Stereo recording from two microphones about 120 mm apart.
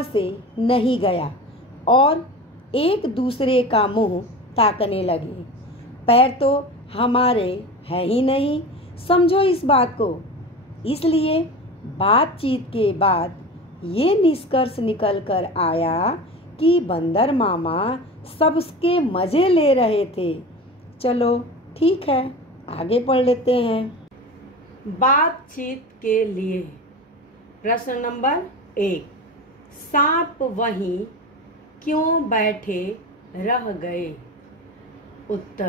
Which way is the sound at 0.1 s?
45° left (ahead or behind).